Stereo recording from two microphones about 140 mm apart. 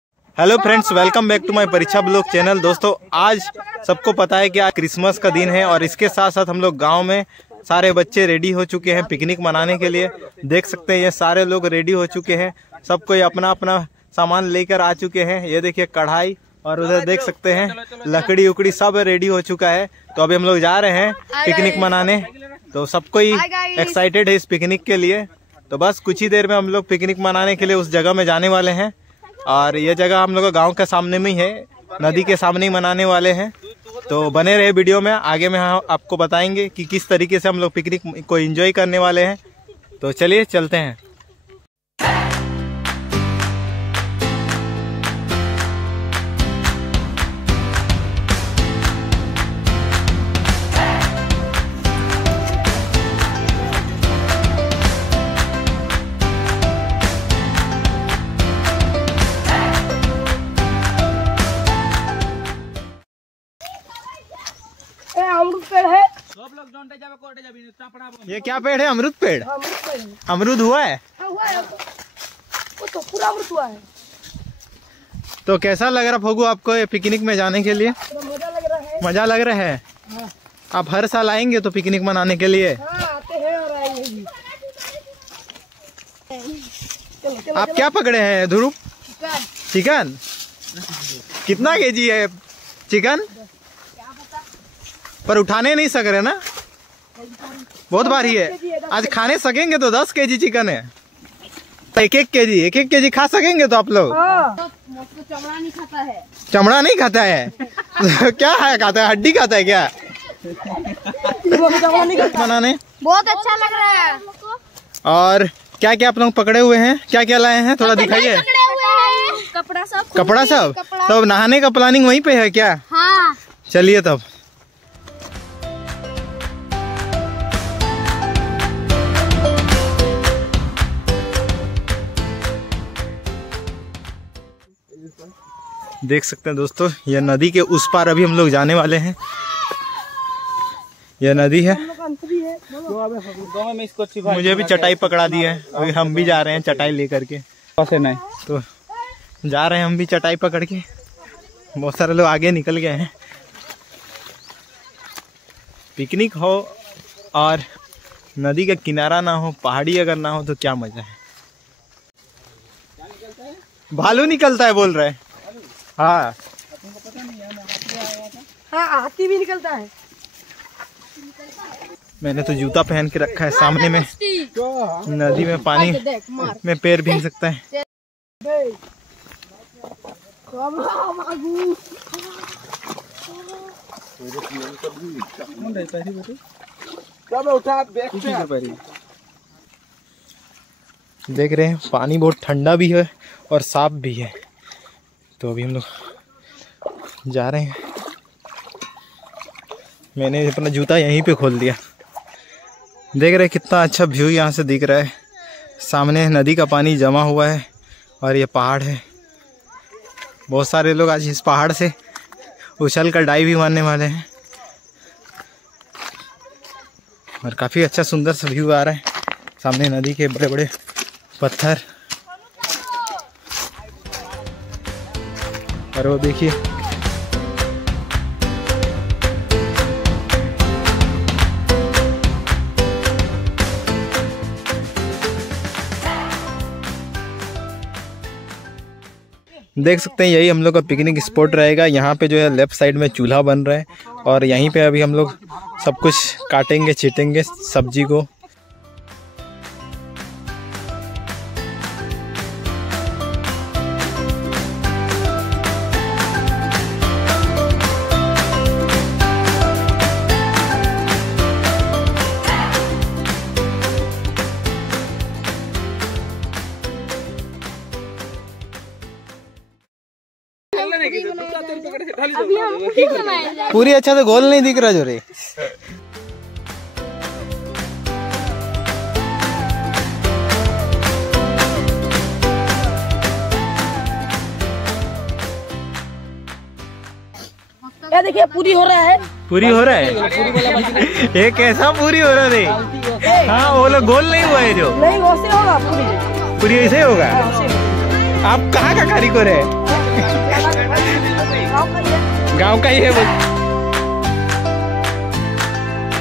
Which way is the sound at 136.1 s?
Centre (ahead or behind).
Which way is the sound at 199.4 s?
5° right (ahead or behind).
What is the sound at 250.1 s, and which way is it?
Music, centre (ahead or behind).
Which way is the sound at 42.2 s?
Centre (ahead or behind).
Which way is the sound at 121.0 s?
5° left (ahead or behind).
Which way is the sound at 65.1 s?
10° right (ahead or behind).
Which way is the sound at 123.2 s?
10° right (ahead or behind).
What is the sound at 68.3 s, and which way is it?
Speech, centre (ahead or behind).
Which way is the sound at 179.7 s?
20° right (ahead or behind).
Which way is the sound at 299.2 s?
10° right (ahead or behind).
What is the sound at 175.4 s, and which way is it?
Speech, 5° right (ahead or behind).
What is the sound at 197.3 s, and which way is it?
Speech, 5° right (ahead or behind).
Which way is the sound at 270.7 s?
90° right.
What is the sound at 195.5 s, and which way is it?
Speech, 5° right (ahead or behind).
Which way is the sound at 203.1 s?
5° right (ahead or behind).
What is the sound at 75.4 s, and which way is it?
Speech, 15° right (ahead or behind).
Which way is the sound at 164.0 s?
Centre (ahead or behind).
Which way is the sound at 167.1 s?
80° right.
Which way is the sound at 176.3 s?
55° right (ahead or behind).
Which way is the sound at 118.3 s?
75° right (ahead or behind).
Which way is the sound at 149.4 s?
Centre (ahead or behind).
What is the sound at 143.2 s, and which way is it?
Speech, 5° right (ahead or behind).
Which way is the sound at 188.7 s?
10° right (ahead or behind).